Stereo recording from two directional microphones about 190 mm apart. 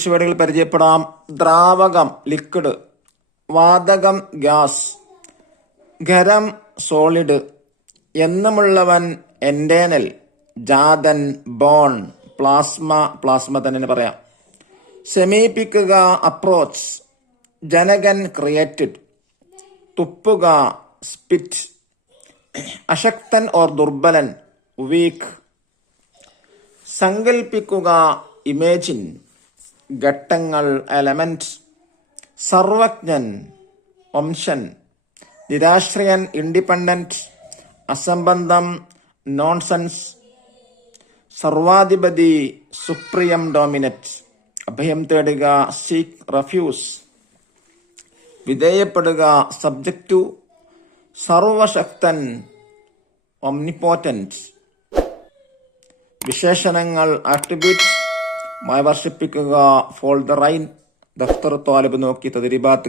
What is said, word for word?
വേർഡുകൾ പരിചയപ്പെടാം. ദ്രാവകം ലിക്വിഡ്, വാതകം gas, ഖരം solid, എന്നുമുള്ളവൻ എന്റേണൽ, ജാതൻ bone, plasma plasma തന്നെ പറയാം. സമീപിക്കുക approach, Janakan created, തുപ്പുക spit, അശക്തൻ or ദുർബലൻ week, സങ്കൽപ്പിക്കുക ഇമേജിൻ, ഘട്ടങ്ങൾ എലമെന്റ്, സർവജ്ഞൻ വംശൻ, നിരാശ്രയൻ ഇൻഡിപെൻഡന്റ്, അസംബന്ധം നോൺസെൻസ്, സർവാധിപതി സുപ്രിയം ഡോമിനറ്റ്, അഭയം തേടുക സീക്ക് റെഫ്യൂസ്, വിധേയപ്പെടുക സബ്ജക്റ്റു, സർവശക്തൻ ഒംനിപോറ്റന്റ്, വിശേഷണങ്ങൾ ആട്രിബ്യൂട്ട്, മഴ വർഷിപ്പിക്കുക ഫോൾ ദ റൈൻ, ദഫ്തർ ത്വാലിബ് നോക്കി തദ്രീബാത്ത്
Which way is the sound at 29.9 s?
25° right (ahead or behind).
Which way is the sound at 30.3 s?
40° right (ahead or behind).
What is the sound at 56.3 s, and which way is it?
Speech, 45° right (ahead or behind).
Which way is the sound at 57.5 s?
Centre (ahead or behind).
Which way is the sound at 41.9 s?
40° right (ahead or behind).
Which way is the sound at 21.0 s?
45° right (ahead or behind).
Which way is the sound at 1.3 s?
25° right (ahead or behind).